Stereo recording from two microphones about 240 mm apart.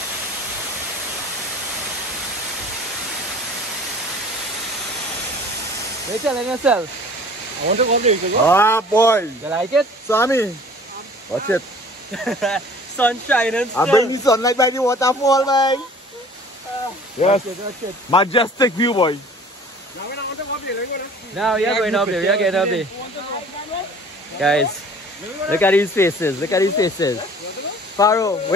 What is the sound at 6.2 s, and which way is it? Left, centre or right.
Speech, centre.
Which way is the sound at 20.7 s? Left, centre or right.
Left.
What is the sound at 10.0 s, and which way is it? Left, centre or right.
Speech, centre.